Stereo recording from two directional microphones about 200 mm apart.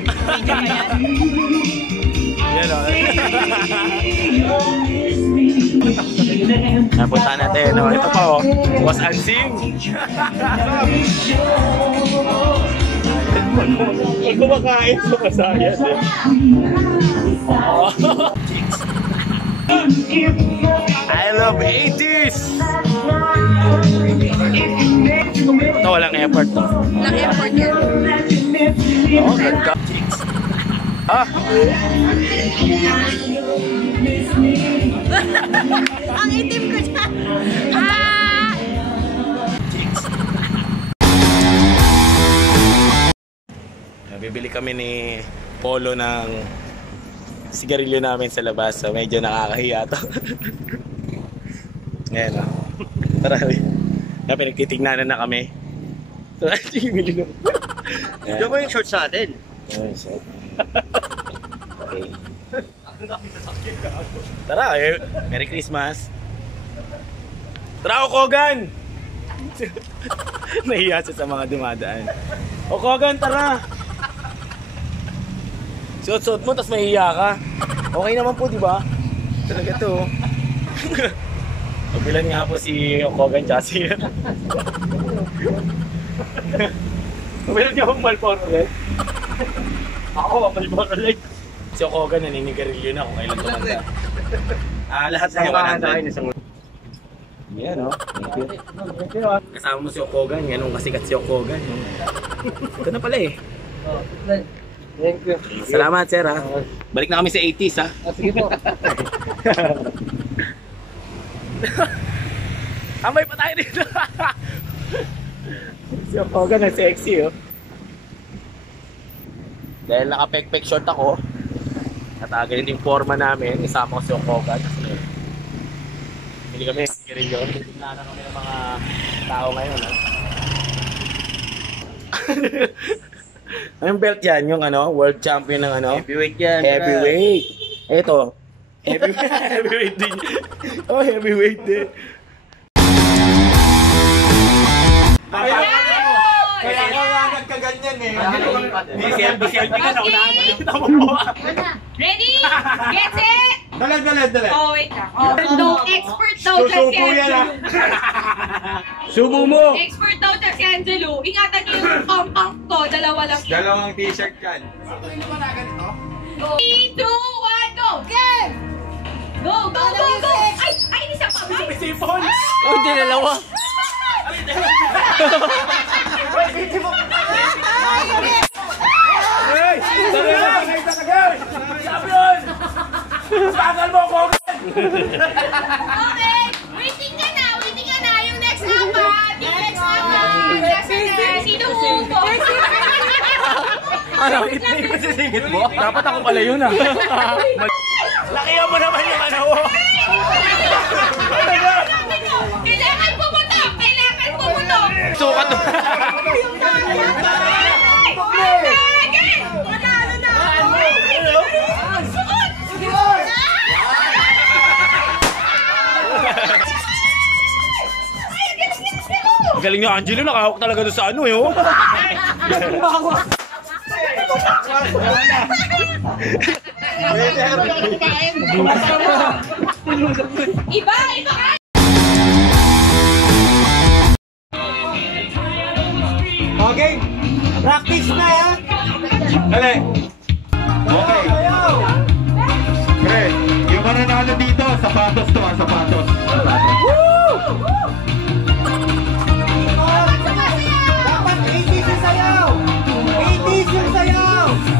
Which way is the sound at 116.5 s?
25° left (ahead or behind).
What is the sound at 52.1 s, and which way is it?
Speech, 15° left (ahead or behind).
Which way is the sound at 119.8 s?
20° right (ahead or behind).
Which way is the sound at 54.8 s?
10° left (ahead or behind).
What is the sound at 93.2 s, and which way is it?
Speech, centre (ahead or behind).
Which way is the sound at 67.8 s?
Centre (ahead or behind).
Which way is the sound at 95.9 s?
15° left (ahead or behind).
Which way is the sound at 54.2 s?
30° left (ahead or behind).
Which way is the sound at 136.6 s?
20° right (ahead or behind).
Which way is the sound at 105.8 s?
10° right (ahead or behind).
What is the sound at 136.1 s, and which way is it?
Speech, 5° left (ahead or behind).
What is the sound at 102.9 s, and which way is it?
Speech, 5° right (ahead or behind).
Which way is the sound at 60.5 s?
15° right (ahead or behind).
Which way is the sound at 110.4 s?
15° left (ahead or behind).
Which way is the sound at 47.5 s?
25° left (ahead or behind).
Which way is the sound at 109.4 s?
10° left (ahead or behind).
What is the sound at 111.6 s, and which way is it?
A man's voice, 10° left (ahead or behind).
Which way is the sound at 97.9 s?
Centre (ahead or behind).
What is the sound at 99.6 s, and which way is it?
Speech, 5° right (ahead or behind).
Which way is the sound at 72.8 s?
5° left (ahead or behind).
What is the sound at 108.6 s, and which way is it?
Speech, 50° left (ahead or behind).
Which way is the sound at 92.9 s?
5° right (ahead or behind).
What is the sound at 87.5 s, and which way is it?
A man's voice, 10° right (ahead or behind).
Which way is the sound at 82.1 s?
5° left (ahead or behind).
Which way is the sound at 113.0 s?
5° left (ahead or behind).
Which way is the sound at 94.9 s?
5° right (ahead or behind).